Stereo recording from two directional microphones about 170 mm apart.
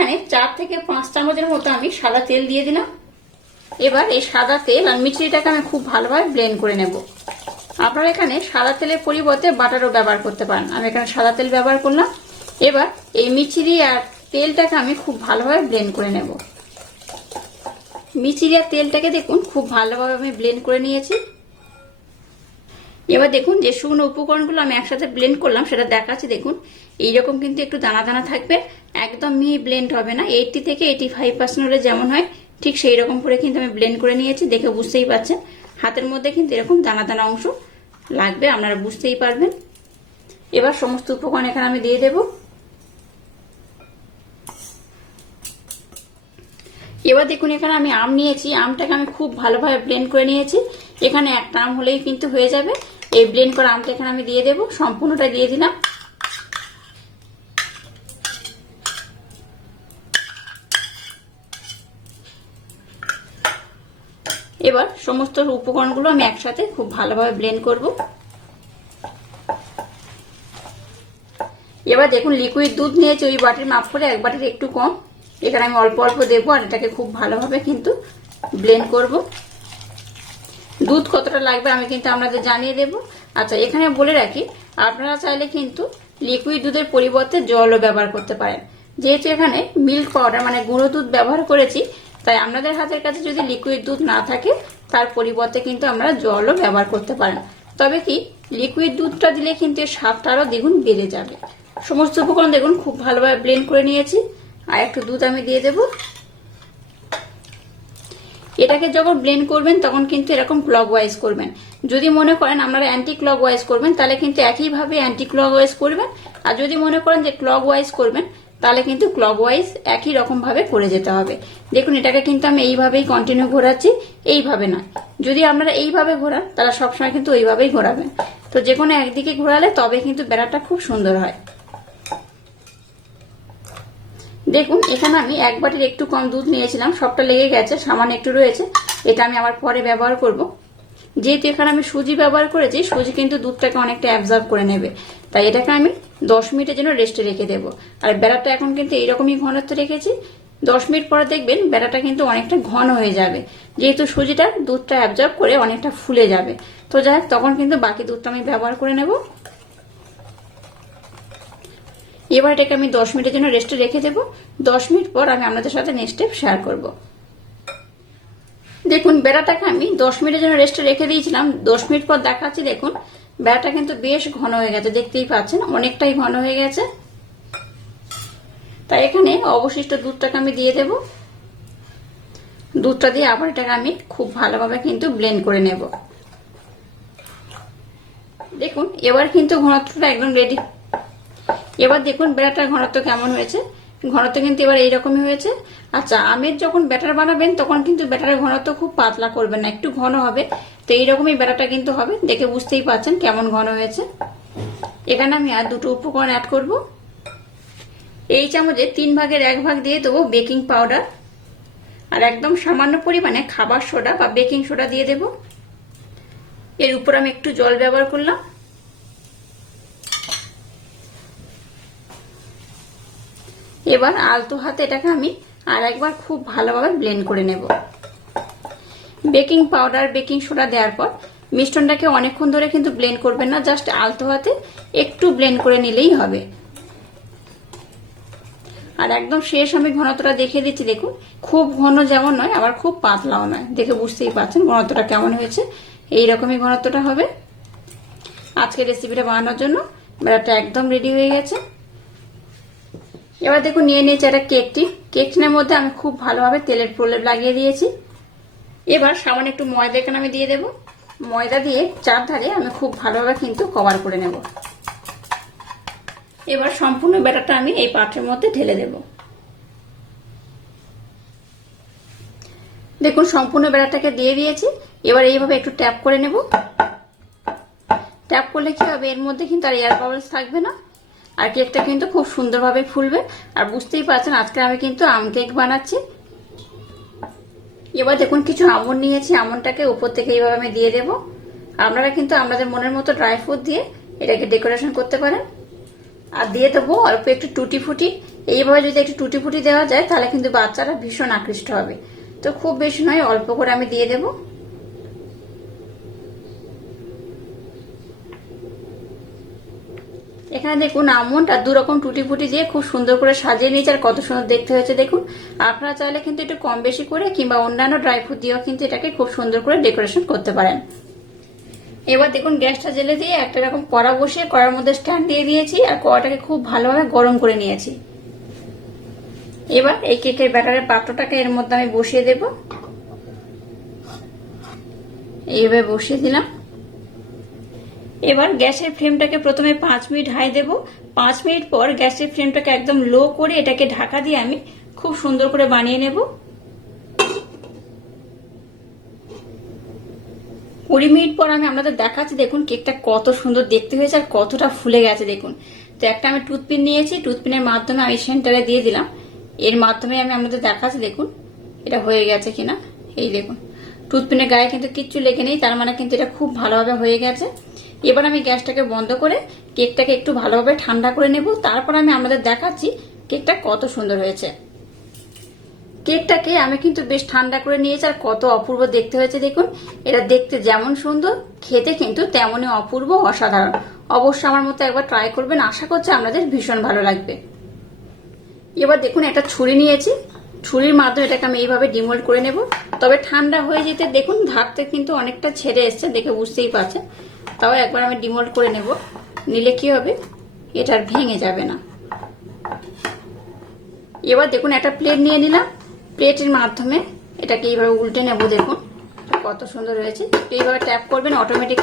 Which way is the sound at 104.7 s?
20° left (ahead or behind).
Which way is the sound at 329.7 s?
25° left (ahead or behind).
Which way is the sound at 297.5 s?
20° left (ahead or behind).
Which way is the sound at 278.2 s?
25° left (ahead or behind).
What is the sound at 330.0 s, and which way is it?
A woman's voice, 10° left (ahead or behind).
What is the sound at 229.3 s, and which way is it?
A woman's voice, 30° left (ahead or behind).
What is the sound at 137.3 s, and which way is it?
A woman's voice, 25° left (ahead or behind).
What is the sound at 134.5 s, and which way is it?
A woman's voice, 25° left (ahead or behind).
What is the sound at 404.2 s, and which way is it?
A woman's voice, 25° left (ahead or behind).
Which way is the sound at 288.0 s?
25° left (ahead or behind).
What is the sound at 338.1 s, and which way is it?
A woman's voice, 45° left (ahead or behind).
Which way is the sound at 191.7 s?
30° left (ahead or behind).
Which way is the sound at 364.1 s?
30° left (ahead or behind).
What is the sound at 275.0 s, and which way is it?
A woman's voice, 20° left (ahead or behind).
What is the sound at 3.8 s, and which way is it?
Speech, 25° left (ahead or behind).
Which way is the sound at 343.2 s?
45° left (ahead or behind).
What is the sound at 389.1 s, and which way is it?
A woman's voice, 20° left (ahead or behind).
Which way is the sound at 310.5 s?
20° left (ahead or behind).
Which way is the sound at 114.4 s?
30° left (ahead or behind).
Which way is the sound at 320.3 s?
25° left (ahead or behind).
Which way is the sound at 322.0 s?
55° left (ahead or behind).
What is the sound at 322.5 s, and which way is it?
A woman's voice, 35° left (ahead or behind).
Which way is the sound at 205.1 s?
30° left (ahead or behind).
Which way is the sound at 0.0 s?
45° right (ahead or behind).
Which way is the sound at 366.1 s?
30° left (ahead or behind).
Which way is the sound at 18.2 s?
35° left (ahead or behind).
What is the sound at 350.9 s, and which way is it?
A woman's voice, 40° left (ahead or behind).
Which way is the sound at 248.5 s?
30° left (ahead or behind).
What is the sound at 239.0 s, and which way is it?
A woman's voice, 30° left (ahead or behind).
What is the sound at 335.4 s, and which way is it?
A woman's voice, 25° left (ahead or behind).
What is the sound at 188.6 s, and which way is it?
A woman's voice, 30° left (ahead or behind).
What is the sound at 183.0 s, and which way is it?
A woman's voice, 25° left (ahead or behind).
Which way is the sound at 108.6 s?
30° left (ahead or behind).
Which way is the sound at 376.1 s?
25° left (ahead or behind).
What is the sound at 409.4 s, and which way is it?
A woman's voice, 30° left (ahead or behind).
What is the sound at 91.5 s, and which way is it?
A woman's voice, 30° left (ahead or behind).